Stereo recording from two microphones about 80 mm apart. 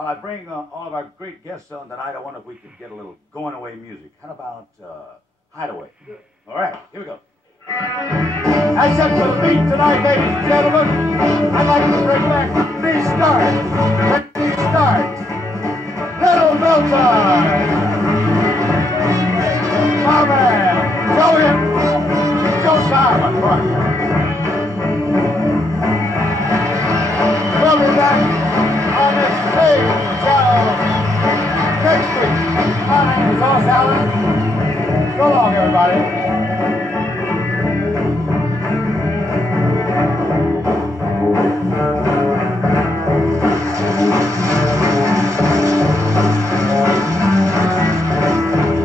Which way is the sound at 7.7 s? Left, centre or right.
Right.